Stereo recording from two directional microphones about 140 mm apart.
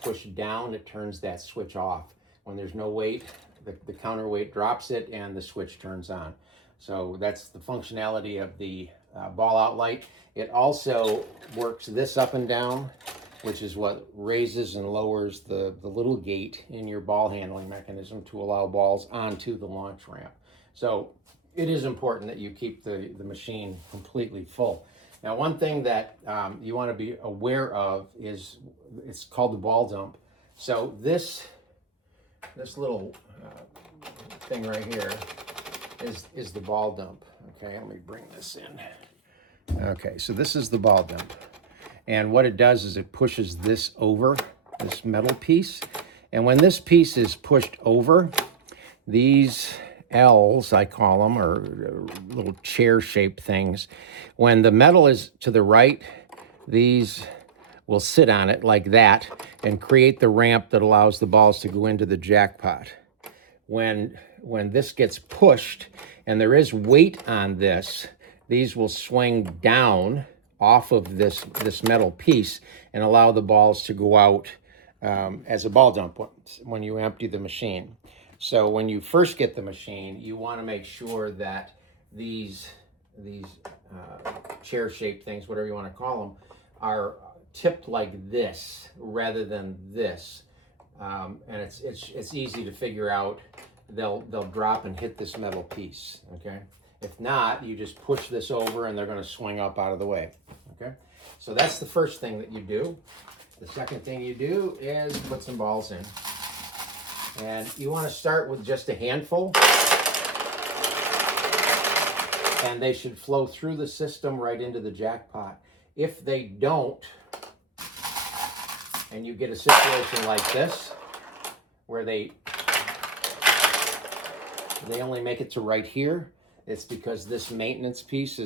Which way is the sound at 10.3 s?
25° right (ahead or behind).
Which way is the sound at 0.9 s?
30° right (ahead or behind).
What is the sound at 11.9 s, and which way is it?
Speech, 25° right (ahead or behind).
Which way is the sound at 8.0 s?
5° right (ahead or behind).